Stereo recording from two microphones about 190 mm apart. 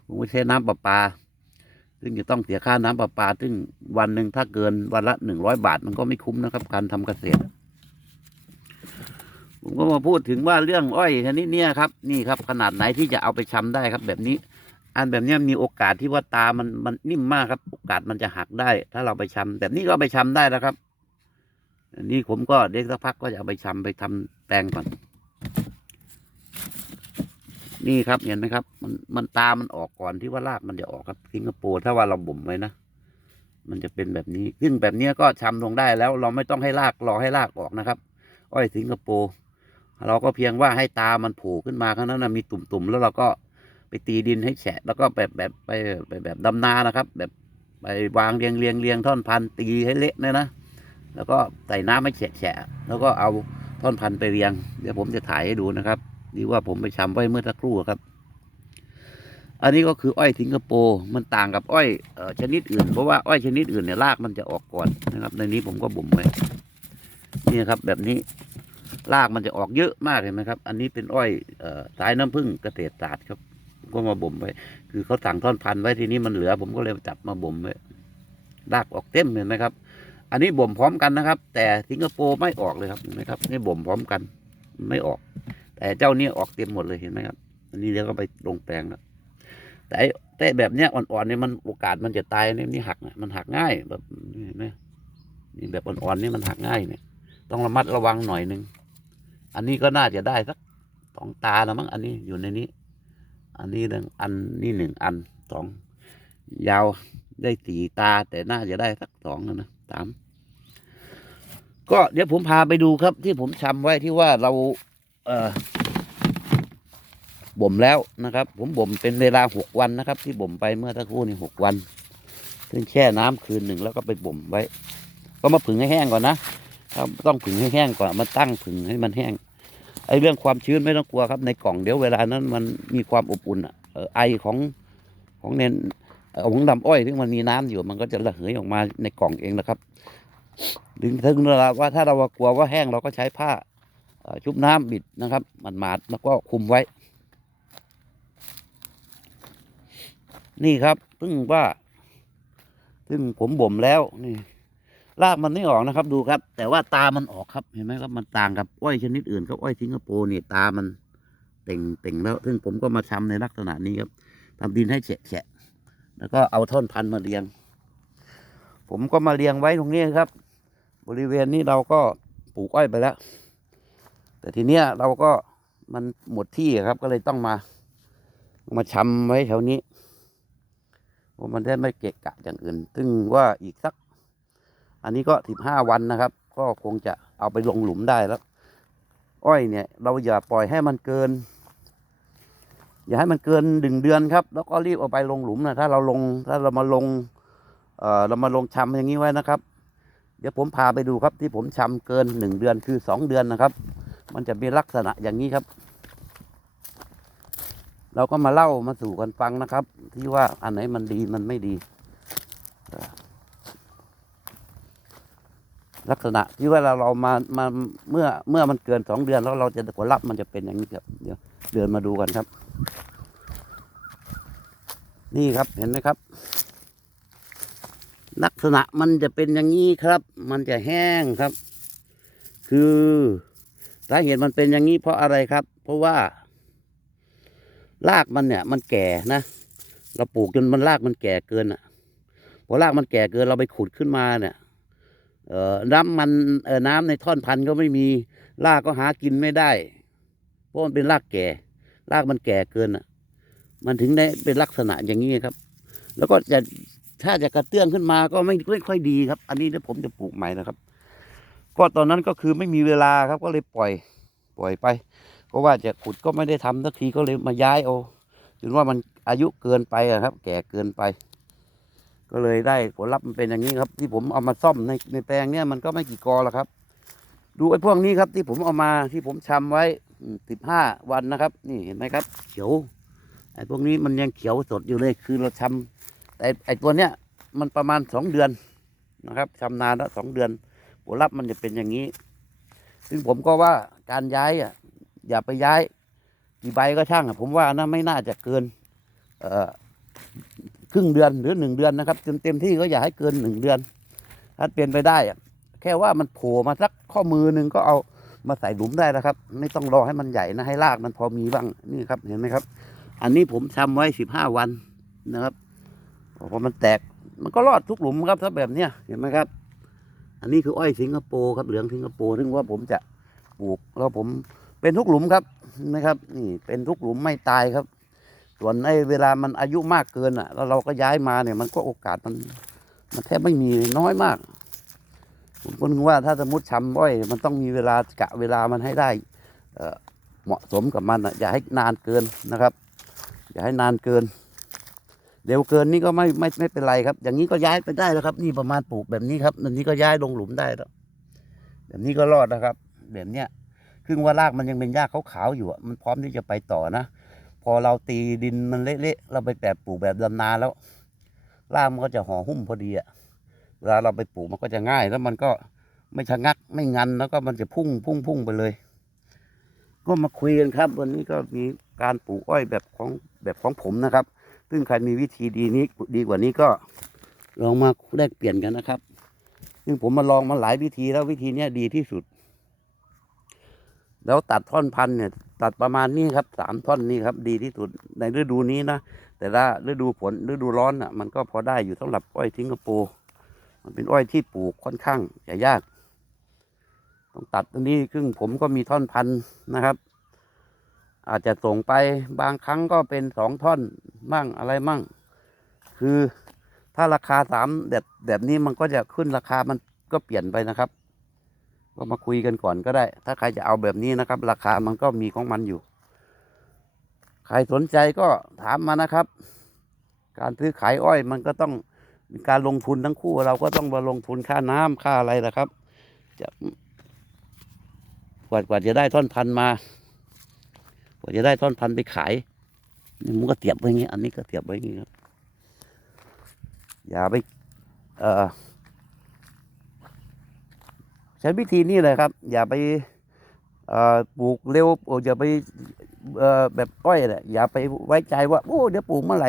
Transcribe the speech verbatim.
ผมไม่ใช้น้ำประปาซึ่งจะต้องเสียค่าน้ำประปาซึ่งวันหนึ่งถ้าเกินวันละหนึ่งร้อยบาทมันก็ไม่คุ้มนะครับการทำเกษตรผมก็มาพูดถึงว่าเรื่องอ้อยชนิดนี้ครับนี่ครับขนาดไหนที่จะเอาไปชำได้ครับแบบนี้อันแบบนี้มีโอกาสที่ว่าตามันมันนิ่มมากครับโอกาสมันจะหักได้ถ้าเราไปชำแบบนี้ก็ไปชำได้แล้วครับอันนี้ผมก็เด็กสักพักก็จะเอาไปชำไปทำแตงก่อนนี่ครับเห็นไหมครับมันมันตามันออกก่อนที่ว่ารากมันจะออกครับสิงคโปร์ถ้าว่าเราบ่มไว้นะมันจะเป็นแบบนี้ซึ่งแบบนี้ก็ชำลงได้แล้วเราไม่ต้องให้รากรอให้รากออกนะครับอ้อยสิงคโปร์เราก็เพียงว่าให้ตามันโผล่ขึ้นมาข้างนั้นนะมีตุ่มๆแล้วเราก็ไปตีดินให้แฉะแล้วก็แบบแบบไปไปแบบดำนานะครับแบบไปวางเรียงเรียงเรียงท่อนพันธุ์ตีให้เละเนี่ยนะแล้วก็ใส่น้ำให้แฉะแฉะแล้วก็เอาท่อนพันธุ์ไปเรียงเดี๋ยวผมจะถ่ายให้ดูนะครับดีว่าผมไปชำไว้เมื่อสักครู่ครับอันนี้ก็คืออ้อยสิงคโปร์มันต่างกับอ้อยเอ่อชนิดอื่นเพราะว่าอ้อยชนิดอื่นเนี่ยรากมันจะออกก่อนนะครับในนี้ผมก็บ่มไว้นี่ครับแบบนี้รากมันจะออกเยอะมากเห็นไหมครับอันนี้เป็นอ้อยเอ่อสายน้ำผึ้งเกษตรศาสตร์ครับก็มาบ่มไว้คือเขาสั่งท่อนพันธุ์ไว้ทีนี้มันเหลือผมก็เลยจับมาบ่มไว้รากออกเต็มเห็นไหมครับอันนี้บ่มพร้อมกันนะครับแต่สิงคโปร์ไม่ออกเลยครับเห็นไหมครับนี่บ่มพร้อมกันไม่ออกแต่เจ้านี้ออกเต็มหมดเลยเห็นไหมครับอันนี้เดี๋ยวก็ไปลงแปลงแล้วแต่แต่แบบเนี้ยอ่อนๆเนี่ยมันโอกาสมันจะตายเนี่ยนี่หักมันหักง่ายแบบเห็นไหมนี่แบบอ่อนๆนี่มันหักง่ายเนี่ยต้องระมัดระวังหน่อยนึงอันนี้ก็น่าจะได้สักสองตาแล้วมั้งอันนี้อยู่ในนี้อันนี้หนึ่งอันนี่หนึ่งอันสองยาวได้สี่ตาแต่น่าจะได้สักสองนะสามก็เดี๋ยวผมพาไปดูครับที่ผมชำไว้ที่ว่าเราเอ่อบ่มแล้วนะครับผมบ่มเป็นเวลาหกวันนะครับที่บ่มไปเมื่อสักครู่นี่หกวันซึ่งแช่น้ำคืนหนึ่งแล้วก็ไปบ่มไว้ก็มาผึ่งให้แห้งก่อนนะต้องผึ่งให้แห้งก่อนมาตั้งผึ่งให้มันแห้งไอ้เรื่องความชื้นไม่ต้องกลัวครับในกล่องเดี๋ยวเวลานั้นมันมีความอบอุ่นอ่ะไอของของเน้นของลำอ้อยที่มันมีน้ำอยู่มันก็จะระเหยออกมาในกล่องเองนะครับถึงถึงเวลาว่าถ้าเรากลัวว่าแห้งเราก็ใช้ผ้าชุบน้ำบิดนะครับมันหมาดแล้วก็คุมไว้นี่ครับซึ่งว่าซึ่งผมบ่มแล้วนี่รากมันไม่ออกนะครับดูครับแต่ว่าตามันออกครับเห็นไหมครับมันต่างกับอ้อยชนิดอื่นครับอ้อยสิงคโปร์นี่ตามันเต่งเต่งแล้วซึ่งผมก็มาชำในลักษณะนี้ครับทำดินให้แฉะแฉะแล้วก็เอาท่อนพันธุ์มาเรียงผมก็มาเรียงไว้ตรงนี้ครับบริเวณนี้เราก็ปลูกอ้อยไปแล้วแต่ทีเนี้ยเราก็มันหมดที่ครับก็เลยต้องมามาชำไว้แถวนี้เพราะมันได้ไม่เกะกะอย่างอื่นซึ่งว่าอีกสักอันนี้ก็สิบห้าวันนะครับก็คงจะเอาไปลงหลุมได้แล้วอ้อยเนี่ยเราอย่าปล่อยให้มันเกินอย่าให้มันเกินหนึ่งเดือนครับแล้วก็รีบเอาไปลงหลุมนะถ้าเราลงถ้าเรามาลงเอ่อเรามาลงชำอย่างนี้ไว้นะครับเดี๋ยวผมพาไปดูครับที่ผมชำเกินหนึ่งเดือนคือสองเดือนนะครับมันจะมีลักษณะอย่างนี้ครับเราก็มาเล่ามาสู่กันฟังนะครับที่ว่าอันไหนมันดีมันไม่ดีลักษณะที่ว่าเราเรามามาเมื่อเมื่อมันเกินสองเดือนแล้วเราจะผลลัพธ์มันจะเป็นอย่างนี้ครับเดี๋ยวเดินมาดูกันครับนี่ครับเห็นไหมครับลักษณะมันจะเป็นอย่างนี้ครับมันจะแห้งครับคือสาเหตุมันเป็นอย่างนี้เพราะอะไรครับเพราะว่า รากมันเนี่ยมันแก่นะเราปลูกจนมันรากมันแก่เกินอ่ะพอรากมันแก่เกินเราไปขุดขึ้นมาเนี่ยเอ่อน้ำมันเอ่อน้ำในท่อนพันธุ์ก็ไม่มีรากก็หากินไม่ได้เพราะมันเป็นรากแก่รากมันแก่เกินอ่ะมันถึงได้เป็นลักษณะอย่างนี้ครับแล้วก็จะถ้าจะกระเตื้องขึ้นมาก็ไม่ไม่ค่อยดีครับอันนี้เดี๋ยวผมจะปลูกใหม่นะครับก็ตอนนั้นก็คือไม่มีเวลาครับก็เลยปล่อยปล่อยไปเพราะว่าจะขุดก็ไม่ได้ทำสักทีก็เลยมาย้ายเอาจนว่ามันอายุเกินไปอะครับแก่เกินไปก็เลยได้ผลลัพธ์มันเป็นอย่างนี้ครับที่ผมเอามาซ่อมในในแปลงเนี้ยมันก็ไม่กี่กอแล้วครับดูไอ้พวกนี้ครับที่ผมเอามาที่ผมชำไว้สิบห้าวันนะครับนี่เห็นไหมครับเขียวไอ้พวกนี้มันยังเขียวสดอยู่เลยคือเราชำแต่ไอ้ตัวเนี้ยมันประมาณสองเดือนนะครับชำนานแล้วสองเดือนผลลัพธ์มันจะเป็นอย่างนี้ซึ่งผมก็ว่าการย้ายอ่ะอย่าไปย้ายกี่ใบก็ช่างอ่ะผมว่านะไม่น่าจะเกินเอ่อครึ่งเดือนหรือหนึ่งเดือนนะครับเต็มเต็มที่ก็อย่าให้เกินหนึ่งเดือนถ้าเป็นไปได้อ่ะแค่ว่ามันโผล่มาสักข้อมือหนึ่งก็เอามาใส่หลุมได้แล้วครับไม่ต้องรอให้มันใหญ่นะให้รากมันพอมีบ้างนี่ครับเห็นไหมครับอันนี้ผมทำไว้สิบห้าวันนะครับพอมันแตกมันก็รอดทุกหลุมครับถ้าแบบเนี้ยเห็นไหมครับอันนี้คืออ้อยสิงคโปร์ครับเหลืองสิงคโปร์ซึ่งว่าผมจะปลูกแล้วผมเป็นทุกหลุมครับนะครับนี่เป็นทุกหลุมไม่ตายครับส่วนไอ้เวลามันอายุมากเกินอ่ะแล้วเราก็ย้ายมาเนี่ยมันก็โอกาสมันมันแทบไม่มีน้อยมากผมก็นึกว่าถ้าสมมติชำอ้อยมันต้องมีเวลากะเวลามันให้ได้เอ่อเหมาะสมกับมันอ่ะอย่าให้นานเกินนะครับอย่าให้นานเกินเร็วเกินนี่ก็ไม่ไม่ไม่เป็นไรครับอย่างนี้ก็ย้ายไปได้แล้วครับนี่ประมาณปลูกแบบนี้ครับอันนี้ก็ย้ายลงหลุมได้แล้วแบบนี้ก็รอดนะครับแบบเนี้ยคือว่ารากมันยังเป็นหญ้าขาวๆอยู่อ่ะมันพร้อมที่จะไปต่อนะพอเราตีดินมันเละๆเราไปแบบปลูกแบบดำนาแล้วรากมันก็จะห่อหุ้มพอดีอ่ะเวลาเราไปปลูกมันก็จะง่ายแล้วมันก็ไม่ชะงักไม่งันแล้วก็มันจะพุ่งพุ่งพุ่งไปเลยก็มาคุยกันครับวันนี้ก็มีการปลูกอ้อยแบบของแบบของผมนะครับซึ่งใครมีวิธีดีนี้ดีกว่านี้ก็ลองมาแลกเปลี่ยนกันนะครับซึ่งผมมาลองมาหลายวิธีแล้ววิธีนี้ดีที่สุดแล้วตัดท่อนพันธุ์เนี่ยตัดประมาณนี้ครับสามท่อนนี้ครับดีที่สุดในฤดูนี้นะแต่ถ้าฤดูฝนฤดูร้อนอ่ะมันก็พอได้อยู่สำหรับอ้อยสิงคโปร์มันเป็นอ้อยที่ปลูกค่อนข้างจะยากต้องตัดตรงนี้ซึ่งผมก็มีท่อนพันธุ์นะครับอาจจะส่งไปบางครั้งก็เป็นสองท่อนมั่งอะไรมั่งคือถ้าราคาสามแบบแบบนี้มันก็จะขึ้นราคามันก็เปลี่ยนไปนะครับก็มาคุยกันก่อนก็ได้ถ้าใครจะเอาแบบนี้นะครับราคามันก็มีของมันอยู่ใครสนใจก็ถามมานะครับการซื้อขายอ้อยมันก็ต้องมีการลงทุนทั้งคู่เราก็ต้องมาลงทุนค่าน้ำค่าอะไรนะครับจะกว่ากว่าจะได้ท่อนพันธุ์มากว่าจะได้ท่อนพันธุ์ไปขายนี่มันก็เตียบไว้อย่างนี้อันนี้ก็เตียบไว้อย่างนี้ครับอย่าไปเอ่อใช้วิธีนี้เลยครับอย่าไปเอ่อปลูกเร็วอย่าไปเอ่อแบบอ้อยแหละอย่าไปไว้ใจว่าโอ้เดี๋ยวปลูกเมื่อไหร่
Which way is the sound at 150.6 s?
10° left (ahead or behind).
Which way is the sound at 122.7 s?
15° left (ahead or behind).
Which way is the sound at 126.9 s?
5° right (ahead or behind).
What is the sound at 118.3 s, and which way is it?
Speech, 15° left (ahead or behind).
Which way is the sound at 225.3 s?
10° left (ahead or behind).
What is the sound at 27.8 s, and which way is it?
Speech, 5° left (ahead or behind).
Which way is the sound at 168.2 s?
Centre (ahead or behind).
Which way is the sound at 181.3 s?
Centre (ahead or behind).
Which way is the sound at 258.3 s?
10° left (ahead or behind).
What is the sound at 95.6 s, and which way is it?
Speech, 10° left (ahead or behind).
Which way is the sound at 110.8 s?
15° left (ahead or behind).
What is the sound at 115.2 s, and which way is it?
Wood, 5° left (ahead or behind).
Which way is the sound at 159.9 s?
10° left (ahead or behind).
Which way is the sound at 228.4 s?
10° left (ahead or behind).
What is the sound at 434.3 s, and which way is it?
Speech, 10° left (ahead or behind).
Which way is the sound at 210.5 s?
Centre (ahead or behind).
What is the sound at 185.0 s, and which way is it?
Speech, centre (ahead or behind).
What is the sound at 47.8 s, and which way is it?
Speech, 15° left (ahead or behind).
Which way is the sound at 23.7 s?
15° left (ahead or behind).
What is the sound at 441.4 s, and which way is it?
Speech, 10° left (ahead or behind).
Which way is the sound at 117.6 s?
15° left (ahead or behind).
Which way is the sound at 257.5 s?
90° left.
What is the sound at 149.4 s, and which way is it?
Boat, 5° right (ahead or behind).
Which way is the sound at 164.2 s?
5° right (ahead or behind).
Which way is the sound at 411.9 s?
5° left (ahead or behind).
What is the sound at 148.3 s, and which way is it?
Crushing, 10° right (ahead or behind).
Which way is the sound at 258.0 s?
25° left (ahead or behind).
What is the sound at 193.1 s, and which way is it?
A man's voice, 10° right (ahead or behind).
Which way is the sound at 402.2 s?
15° left (ahead or behind).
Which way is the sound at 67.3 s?
15° left (ahead or behind).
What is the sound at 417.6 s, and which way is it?
Speech, 10° left (ahead or behind).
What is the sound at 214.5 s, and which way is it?
Walk, 5° right (ahead or behind).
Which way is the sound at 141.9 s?
20° left (ahead or behind).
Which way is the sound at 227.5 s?
15° right (ahead or behind).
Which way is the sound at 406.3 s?
Centre (ahead or behind).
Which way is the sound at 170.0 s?
10° right (ahead or behind).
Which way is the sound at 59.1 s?
15° left (ahead or behind).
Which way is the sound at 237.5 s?
10° left (ahead or behind).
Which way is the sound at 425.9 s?
Centre (ahead or behind).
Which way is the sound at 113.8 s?
20° left (ahead or behind).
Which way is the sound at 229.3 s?
20° left (ahead or behind).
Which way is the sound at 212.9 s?
Centre (ahead or behind).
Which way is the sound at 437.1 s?
15° left (ahead or behind).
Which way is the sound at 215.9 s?
Centre (ahead or behind).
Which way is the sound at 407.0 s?
15° left (ahead or behind).